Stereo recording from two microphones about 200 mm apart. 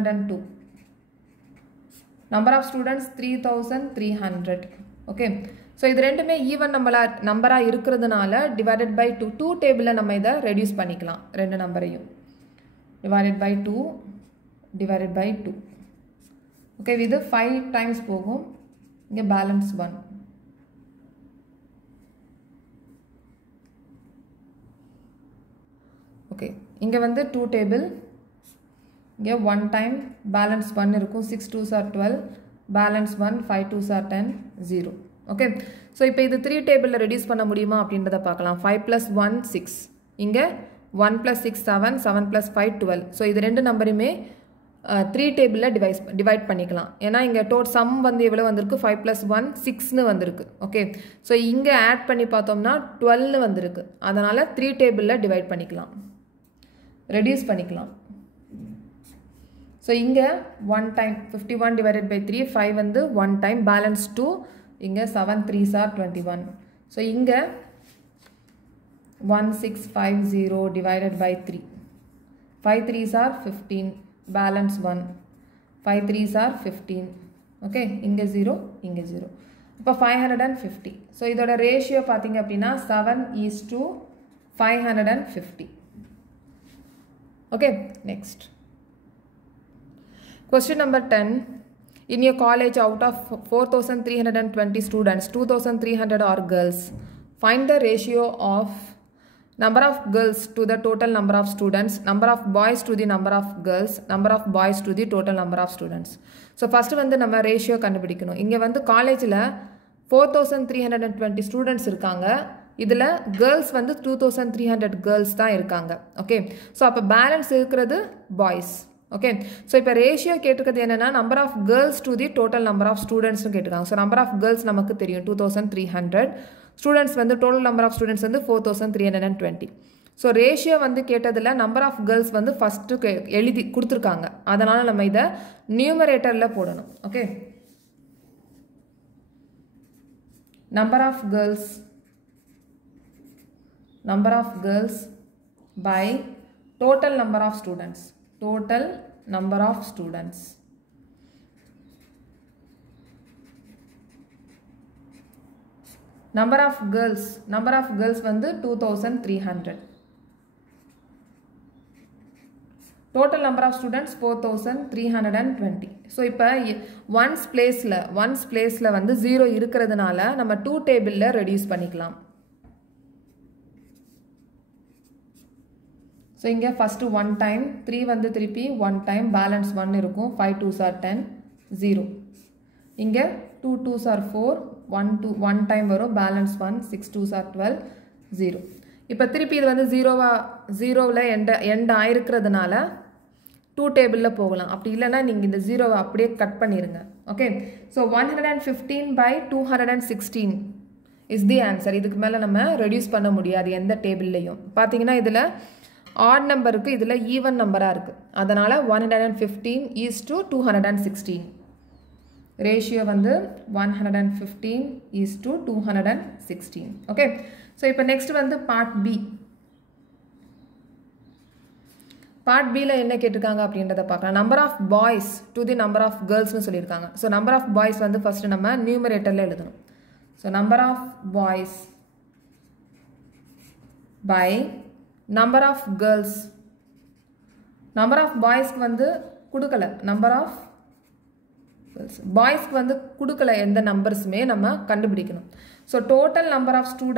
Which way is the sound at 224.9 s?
50° right (ahead or behind).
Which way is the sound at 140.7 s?
55° right (ahead or behind).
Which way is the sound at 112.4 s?
45° right (ahead or behind).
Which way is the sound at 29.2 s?
55° right (ahead or behind).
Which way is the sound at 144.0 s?
55° right (ahead or behind).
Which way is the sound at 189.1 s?
55° right (ahead or behind).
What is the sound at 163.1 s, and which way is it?
A woman's voice, 55° right (ahead or behind).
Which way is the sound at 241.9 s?
55° right (ahead or behind).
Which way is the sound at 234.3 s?
55° right (ahead or behind).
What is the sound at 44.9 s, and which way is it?
A woman's voice, 40° right (ahead or behind).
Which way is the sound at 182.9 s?
55° right (ahead or behind).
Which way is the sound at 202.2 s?
40° right (ahead or behind).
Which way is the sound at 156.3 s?
55° right (ahead or behind).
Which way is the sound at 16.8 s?
55° right (ahead or behind).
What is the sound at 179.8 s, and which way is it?
A woman's voice, 55° right (ahead or behind).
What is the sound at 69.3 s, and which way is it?
A woman's voice, 50° right (ahead or behind).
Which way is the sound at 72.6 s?
55° right (ahead or behind).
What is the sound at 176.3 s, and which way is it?
A woman's voice, 50° right (ahead or behind).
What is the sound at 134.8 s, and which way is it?
A woman's voice, 45° right (ahead or behind).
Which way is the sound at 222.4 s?
55° right (ahead or behind).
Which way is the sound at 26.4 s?
55° right (ahead or behind).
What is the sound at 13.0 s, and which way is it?
A woman's voice, 55° right (ahead or behind).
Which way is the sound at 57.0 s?
50° right (ahead or behind).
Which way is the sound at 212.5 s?
55° right (ahead or behind).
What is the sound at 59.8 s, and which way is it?
A woman's voice, 50° right (ahead or behind).